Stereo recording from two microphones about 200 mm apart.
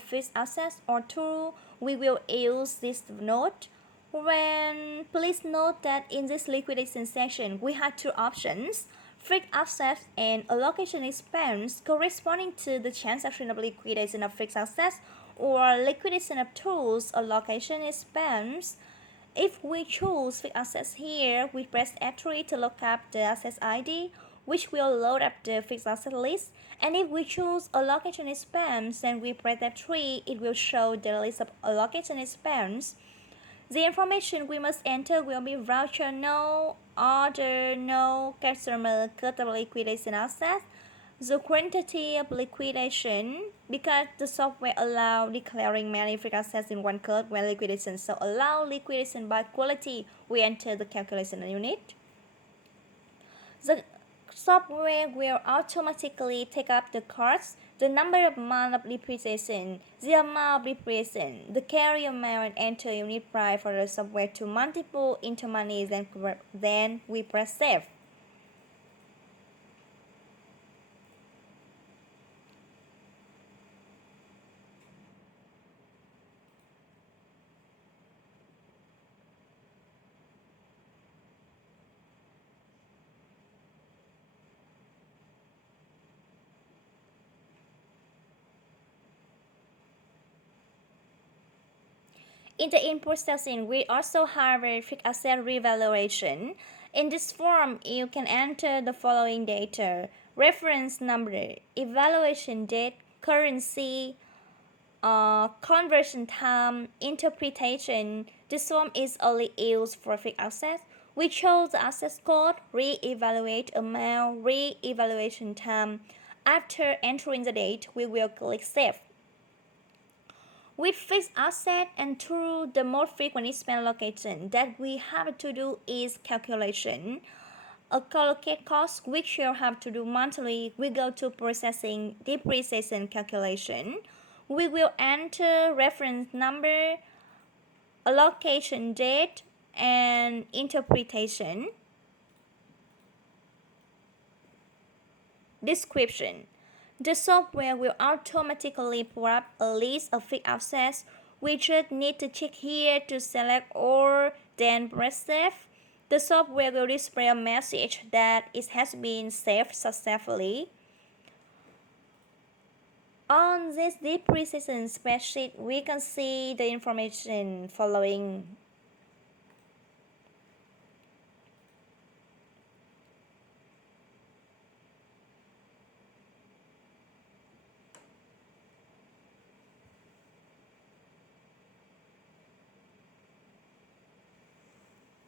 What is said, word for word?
office access or tool, we will use this note. When please note that in this liquidation section, we have two options, fixed assets and allocation expense corresponding to the transaction of liquidation of fixed assets or liquidation of tools allocation expense. If we choose fixed assets here, we press F three to look up the assets I D, which will load up the fixed asset list. And if we choose allocation expense, then we press F three, it will show the list of allocation expense. The information we must enter will be voucher no, order no, customer cut of liquidation assets, the quantity of liquidation, because the software allow declaring many fixed assets in one code when liquidation, so allow liquidation by quality, we enter the calculation unit. The software will automatically take up the cards, the number of month of depreciation, the amount of depreciation, the carry amount, and enter unit price for the software to multiple into money, then, then we press save. In the input section, we also have a fixed asset revaluation. In this form, you can enter the following data: reference number, evaluation date, currency, uh, conversion time, interpretation. This form is only used for fixed assets. We chose the assets code, re-evaluate amount, re-evaluation time. After entering the date, we will click Save. With fixed asset and tool, the most frequent expense allocation that we have to do is calculation. Allocate cost, which you have to do monthly, we go to processing depreciation calculation. We will enter reference number, allocation date, and interpretation. Description. The software will automatically pull up a list of fixed assets. We just need to check here to select all, then press save. The software will display a message that it has been saved successfully. On this depreciation spreadsheet, we can see the information following.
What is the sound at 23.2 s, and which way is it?
A woman's voice, 25° right (ahead or behind).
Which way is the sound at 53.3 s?
25° right (ahead or behind).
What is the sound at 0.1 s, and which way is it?
Speech, 25° right (ahead or behind).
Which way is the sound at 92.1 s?
25° right (ahead or behind).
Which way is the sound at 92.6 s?
25° right (ahead or behind).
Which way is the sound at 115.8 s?
30° right (ahead or behind).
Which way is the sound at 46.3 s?
25° right (ahead or behind).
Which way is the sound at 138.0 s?
30° right (ahead or behind).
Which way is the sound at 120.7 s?
30° right (ahead or behind).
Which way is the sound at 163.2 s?
30° right (ahead or behind).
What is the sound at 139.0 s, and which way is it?
Speech, 30° right (ahead or behind).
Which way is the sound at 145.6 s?
35° right (ahead or behind).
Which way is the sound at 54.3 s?
30° right (ahead or behind).